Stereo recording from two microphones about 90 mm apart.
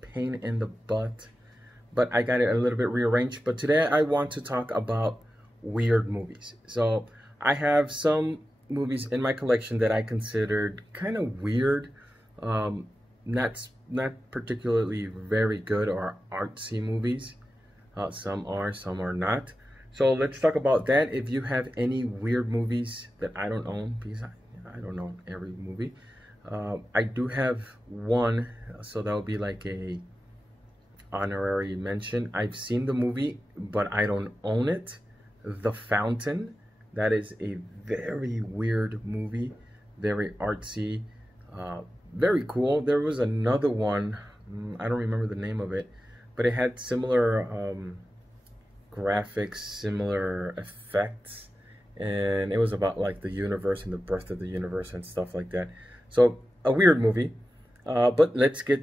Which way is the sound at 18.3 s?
35° right (ahead or behind).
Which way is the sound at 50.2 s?
15° right (ahead or behind).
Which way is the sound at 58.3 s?
15° right (ahead or behind).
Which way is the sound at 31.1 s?
20° right (ahead or behind).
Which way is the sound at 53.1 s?
20° right (ahead or behind).